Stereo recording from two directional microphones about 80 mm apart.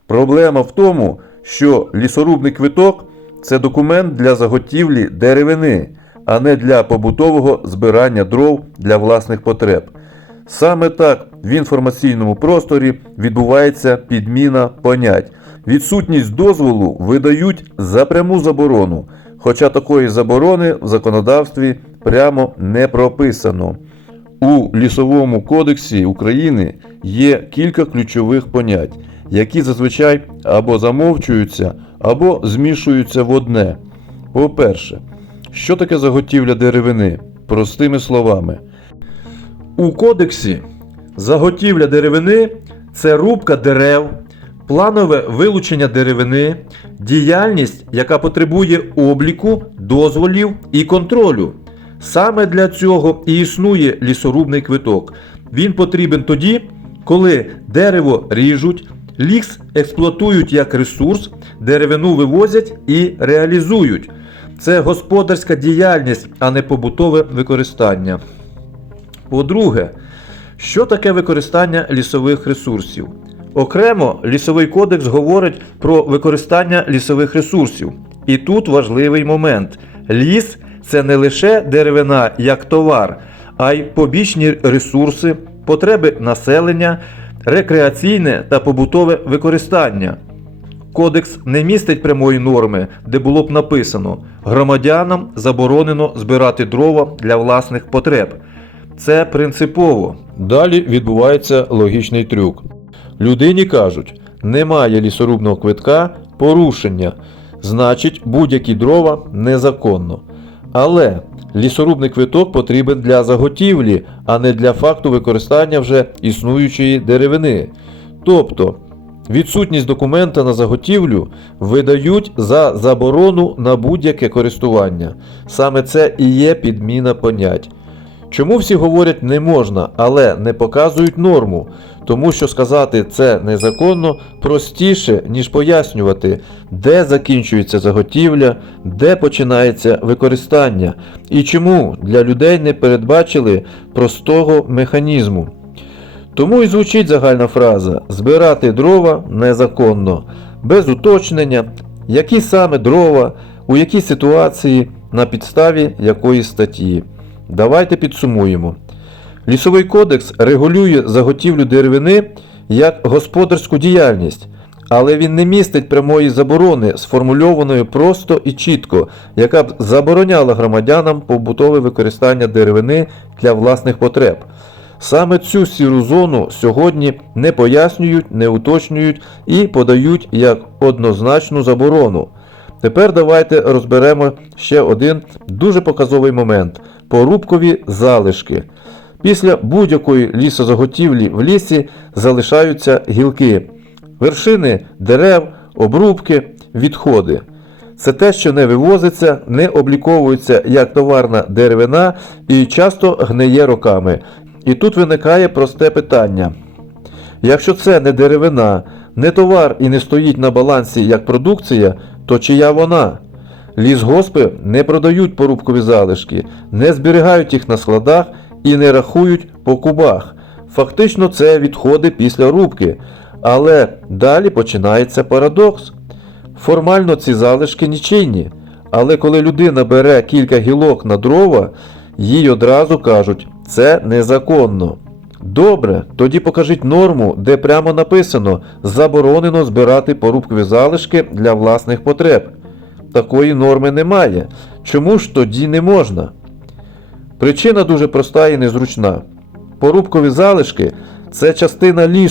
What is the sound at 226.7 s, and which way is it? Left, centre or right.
Speech, left.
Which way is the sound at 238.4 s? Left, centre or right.
Left.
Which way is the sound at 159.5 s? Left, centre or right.
Left.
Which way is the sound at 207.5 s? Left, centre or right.
Left.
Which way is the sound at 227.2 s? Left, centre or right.
Left.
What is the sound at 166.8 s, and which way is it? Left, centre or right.
A man's voice, left.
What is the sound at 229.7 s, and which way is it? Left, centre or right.
A man's voice, left.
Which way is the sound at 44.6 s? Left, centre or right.
Left.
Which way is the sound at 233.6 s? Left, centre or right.
Left.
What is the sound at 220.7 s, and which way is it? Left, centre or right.
A man's voice, left.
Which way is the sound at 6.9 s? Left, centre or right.
Left.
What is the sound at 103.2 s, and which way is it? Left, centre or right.
Speech, left.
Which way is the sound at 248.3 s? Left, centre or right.
Left.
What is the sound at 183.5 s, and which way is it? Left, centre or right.
Speech, left.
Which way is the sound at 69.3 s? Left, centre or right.
Left.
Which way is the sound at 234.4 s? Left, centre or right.
Left.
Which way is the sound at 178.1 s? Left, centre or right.
Left.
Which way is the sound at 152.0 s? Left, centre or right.
Left.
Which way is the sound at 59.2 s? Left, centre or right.
Left.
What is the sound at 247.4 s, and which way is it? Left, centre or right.
A man's voice, left.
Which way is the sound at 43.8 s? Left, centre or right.
Left.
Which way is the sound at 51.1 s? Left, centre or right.
Left.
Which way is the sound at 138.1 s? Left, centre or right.
Left.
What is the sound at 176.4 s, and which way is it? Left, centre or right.
Speech, left.